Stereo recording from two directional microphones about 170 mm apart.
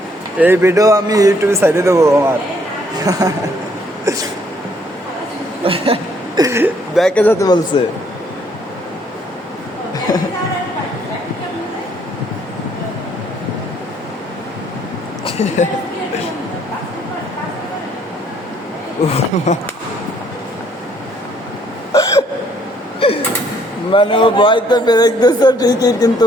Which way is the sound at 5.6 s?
35° right (ahead or behind).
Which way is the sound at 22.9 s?
35° left (ahead or behind).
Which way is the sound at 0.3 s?
15° right (ahead or behind).